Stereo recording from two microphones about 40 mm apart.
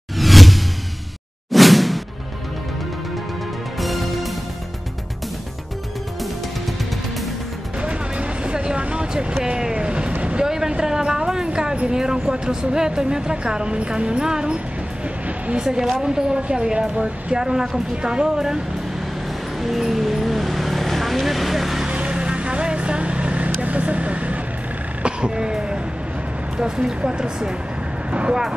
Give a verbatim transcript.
Anoche que yo iba a entrar a la banca, vinieron cuatro sujetos y me atracaron, me encañonaron y se llevaron todo lo que había, voltearon la computadora y a mí me pusieron de la cabeza y esto se fue. Eh, dos mil cuatrocientos. Cuatro.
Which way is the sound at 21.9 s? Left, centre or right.
Right.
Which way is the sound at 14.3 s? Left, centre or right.
Right.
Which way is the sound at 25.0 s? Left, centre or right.
Right.